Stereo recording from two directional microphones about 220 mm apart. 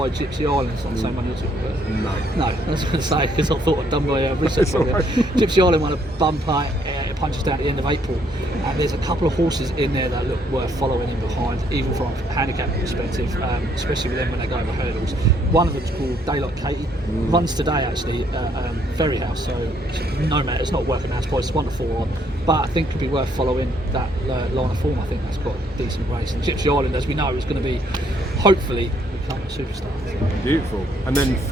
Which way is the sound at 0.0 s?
15° right (ahead or behind).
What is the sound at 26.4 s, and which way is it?
Speech, 20° right (ahead or behind).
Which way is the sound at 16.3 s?
15° right (ahead or behind).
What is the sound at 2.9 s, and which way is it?
Speech, 20° right (ahead or behind).